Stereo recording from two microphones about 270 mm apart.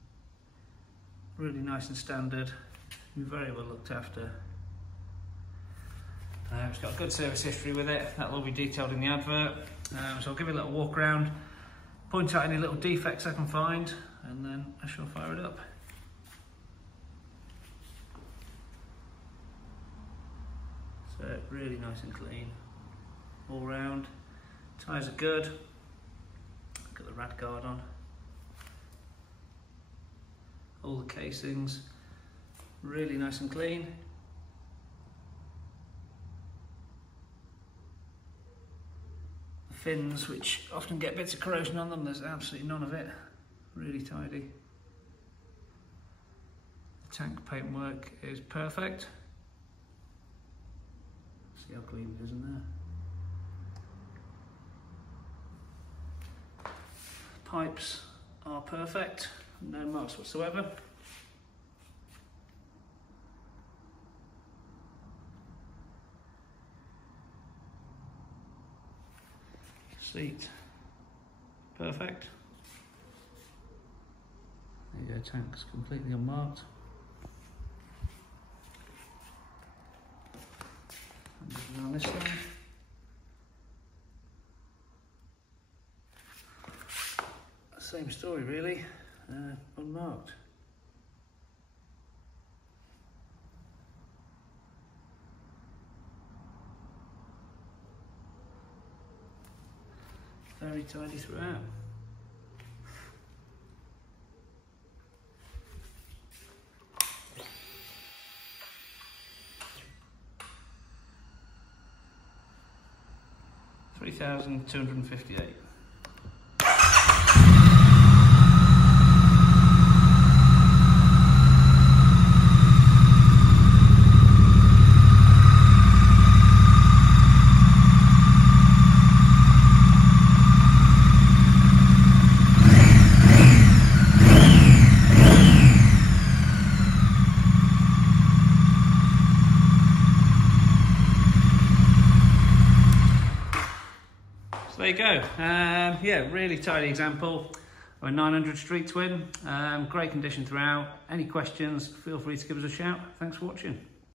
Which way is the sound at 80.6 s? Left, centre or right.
Centre.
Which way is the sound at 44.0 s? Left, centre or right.
Centre.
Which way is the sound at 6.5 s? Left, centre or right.
Centre.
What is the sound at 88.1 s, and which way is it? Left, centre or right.
Speech, centre.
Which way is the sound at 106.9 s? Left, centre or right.
Centre.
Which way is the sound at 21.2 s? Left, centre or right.
Centre.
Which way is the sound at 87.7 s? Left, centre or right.
Centre.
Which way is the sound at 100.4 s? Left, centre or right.
Centre.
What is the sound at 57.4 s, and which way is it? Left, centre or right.
Speech, centre.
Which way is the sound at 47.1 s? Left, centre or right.
Centre.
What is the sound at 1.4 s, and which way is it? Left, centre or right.
Speech, centre.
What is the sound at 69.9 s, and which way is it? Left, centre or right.
Speech, centre.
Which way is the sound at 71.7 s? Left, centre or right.
Centre.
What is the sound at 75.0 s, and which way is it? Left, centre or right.
Speech, centre.